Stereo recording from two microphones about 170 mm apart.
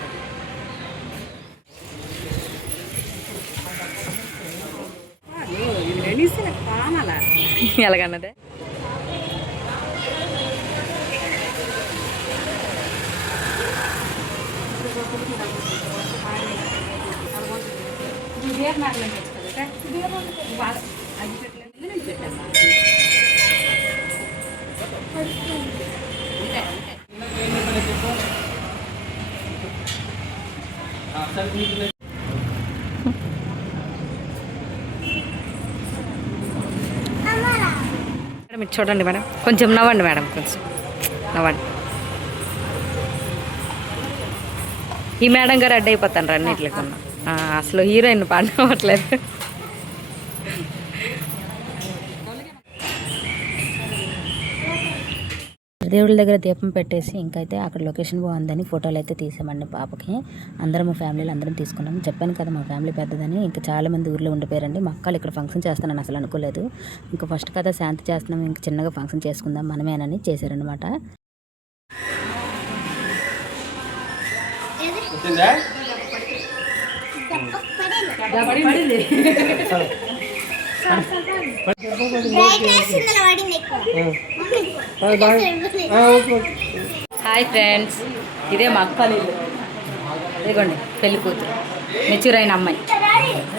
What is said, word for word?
ఎలాగన్నదే madam ఇటు చూడండి madam, కొంచెం నవ్వండి మేడం, కొంచెం నవ్వండి. ఈ మేడం గారు అడ్డు అయిపోతాను అన్నిట్లకన్నా, అసలు హీరోయిన్ పాడవట్లేదు. దేవుడి దగ్గర దీపం పెట్టేసి ఇంకైతే అక్కడ లొకేషన్ బాగుందని ఫోటోలు అయితే తీసామండి పాపకి. అందరం మా ఫ్యామిలీలో అందరం తీసుకున్నాం. చెప్పాను కదా మా ఫ్యామిలీ పెద్దదని, ఇంకా చాలామంది ఊర్లో ఉండిపోయారండి. మా అక్కలు ఇక్కడ ఫంక్షన్ చేస్తానని అసలు అనుకోలేదు. ఇంకా ఫస్ట్ కదా శాంతి చేస్తున్నాం, ఇంకా చిన్నగా ఫంక్షన్ చేసుకుందాం మనమేనని చేశారనమాట. హాయ్ ఫ్రెండ్స్, ఇదే మా అక్క ఇల్లు. ఇదిగోండి పెళ్లి కూతురు, మెచ్యూర్ అయిన అమ్మాయి.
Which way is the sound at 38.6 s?
5° right (ahead or behind).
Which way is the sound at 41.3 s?
5° right (ahead or behind).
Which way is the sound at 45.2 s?
5° right (ahead or behind).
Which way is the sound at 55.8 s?
35° right (ahead or behind).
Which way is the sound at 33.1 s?
20° left (ahead or behind).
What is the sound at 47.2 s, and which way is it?
Speech, 10° right (ahead or behind).